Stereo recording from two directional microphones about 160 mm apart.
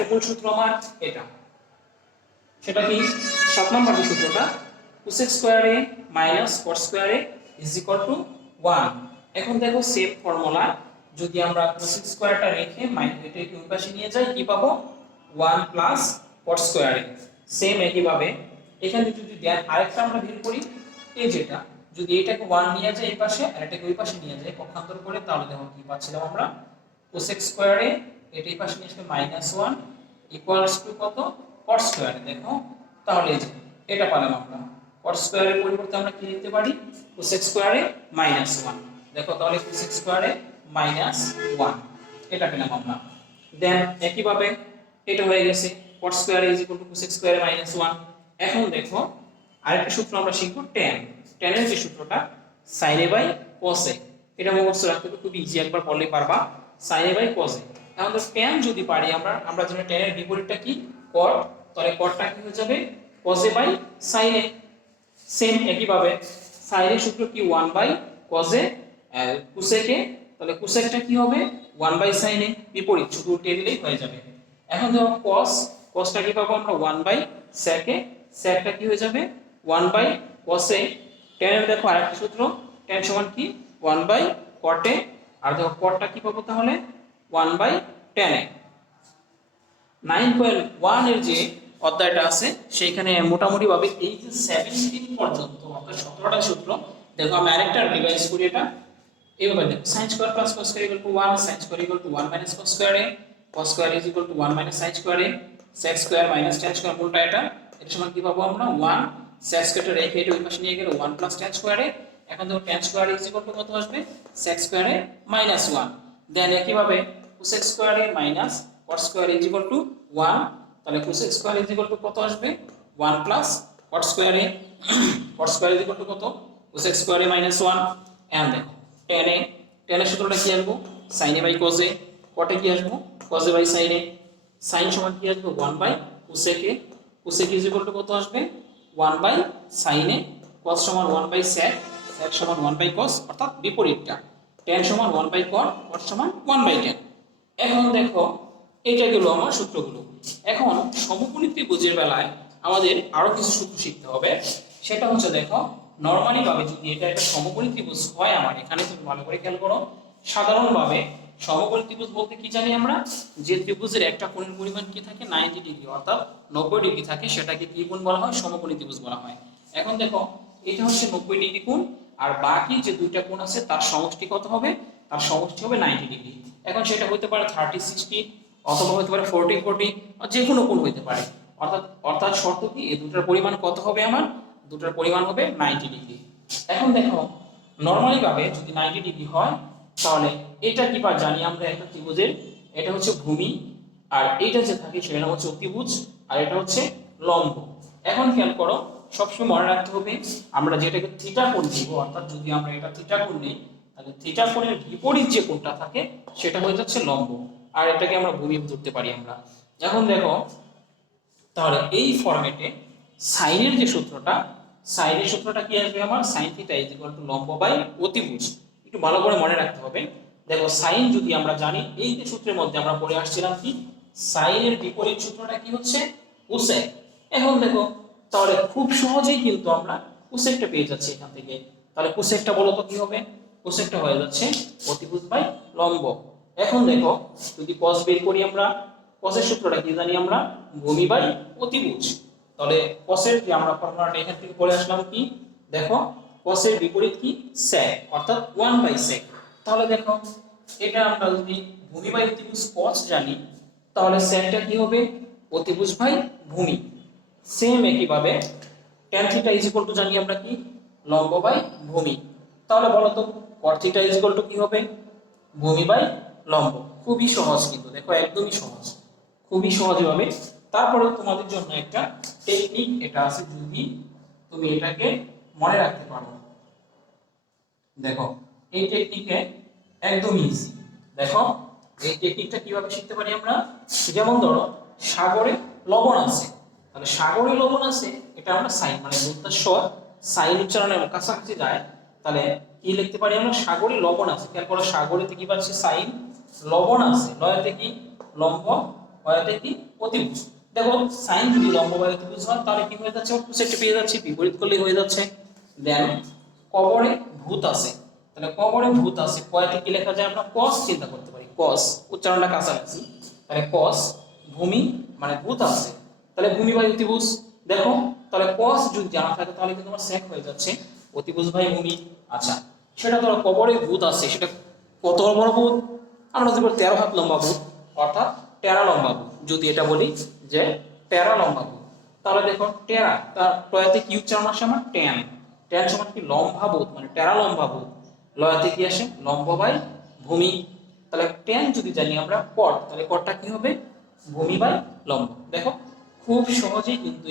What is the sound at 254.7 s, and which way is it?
A man's voice, 25° left (ahead or behind).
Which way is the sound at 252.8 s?
15° left (ahead or behind).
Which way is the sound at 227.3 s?
20° left (ahead or behind).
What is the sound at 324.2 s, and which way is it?
A man's voice, 25° left (ahead or behind).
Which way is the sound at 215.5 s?
15° left (ahead or behind).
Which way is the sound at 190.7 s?
20° left (ahead or behind).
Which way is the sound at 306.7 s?
20° left (ahead or behind).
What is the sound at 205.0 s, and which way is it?
Speech, 20° left (ahead or behind).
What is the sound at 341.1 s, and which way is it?
Speech, 20° left (ahead or behind).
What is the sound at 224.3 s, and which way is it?
A man's voice, 20° left (ahead or behind).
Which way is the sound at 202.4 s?
20° left (ahead or behind).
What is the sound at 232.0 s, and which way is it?
A man's voice, 20° left (ahead or behind).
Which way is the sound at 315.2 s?
20° left (ahead or behind).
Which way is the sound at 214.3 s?
10° left (ahead or behind).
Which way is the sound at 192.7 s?
15° left (ahead or behind).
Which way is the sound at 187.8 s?
25° left (ahead or behind).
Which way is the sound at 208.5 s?
25° left (ahead or behind).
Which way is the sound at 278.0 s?
20° left (ahead or behind).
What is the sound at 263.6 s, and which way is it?
A man's voice, 20° left (ahead or behind).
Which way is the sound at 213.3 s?
25° left (ahead or behind).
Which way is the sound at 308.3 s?
20° left (ahead or behind).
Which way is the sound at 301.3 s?
20° left (ahead or behind).